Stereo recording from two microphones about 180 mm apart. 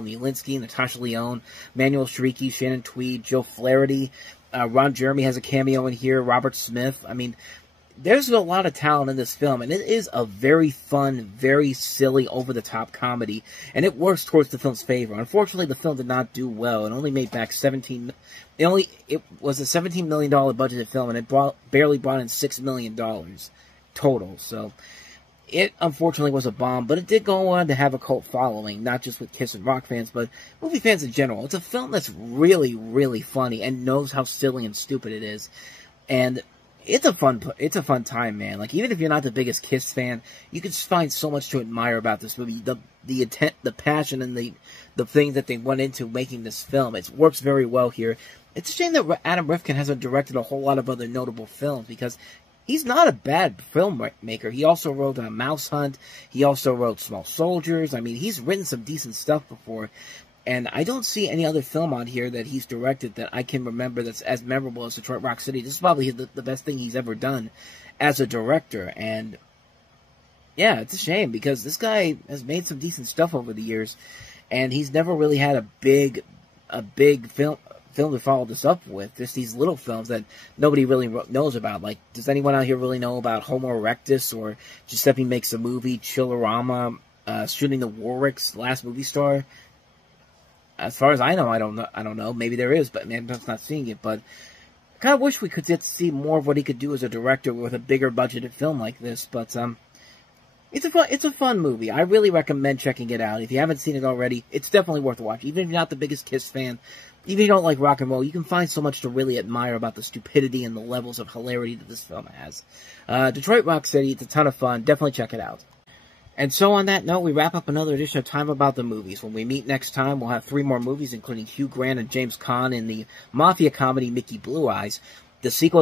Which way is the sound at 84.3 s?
5° right (ahead or behind).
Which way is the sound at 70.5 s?
10° right (ahead or behind).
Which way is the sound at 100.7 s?
10° right (ahead or behind).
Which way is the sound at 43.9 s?
Centre (ahead or behind).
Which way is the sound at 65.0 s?
10° right (ahead or behind).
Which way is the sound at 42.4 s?
10° right (ahead or behind).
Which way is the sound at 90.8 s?
5° right (ahead or behind).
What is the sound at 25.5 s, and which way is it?
Speech, 5° right (ahead or behind).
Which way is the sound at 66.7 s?
5° right (ahead or behind).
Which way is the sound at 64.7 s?
20° right (ahead or behind).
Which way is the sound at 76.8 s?
10° right (ahead or behind).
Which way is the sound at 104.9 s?
10° right (ahead or behind).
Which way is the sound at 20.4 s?
20° right (ahead or behind).